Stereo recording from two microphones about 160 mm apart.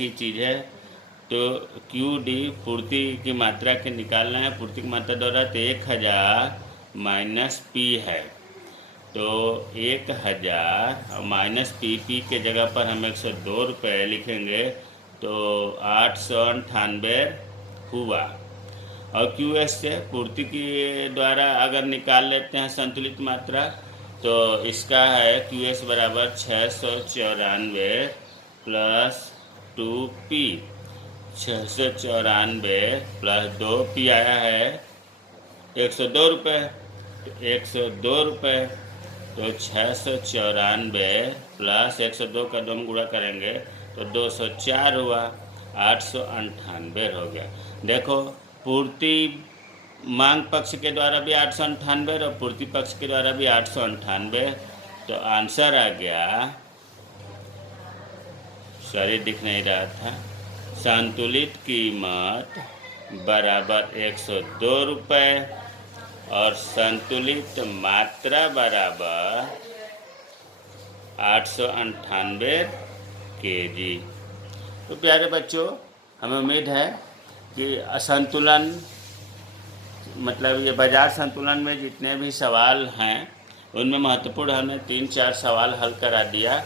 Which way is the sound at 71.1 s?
45° right (ahead or behind).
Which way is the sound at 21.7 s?
40° right (ahead or behind).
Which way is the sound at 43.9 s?
40° right (ahead or behind).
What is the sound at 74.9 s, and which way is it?
A man's voice, 30° right (ahead or behind).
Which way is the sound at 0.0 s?
45° right (ahead or behind).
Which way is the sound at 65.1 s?
45° right (ahead or behind).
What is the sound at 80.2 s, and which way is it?
A man's voice, 25° right (ahead or behind).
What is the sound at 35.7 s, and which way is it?
Speech, 40° right (ahead or behind).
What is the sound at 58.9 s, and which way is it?
Speech, 40° right (ahead or behind).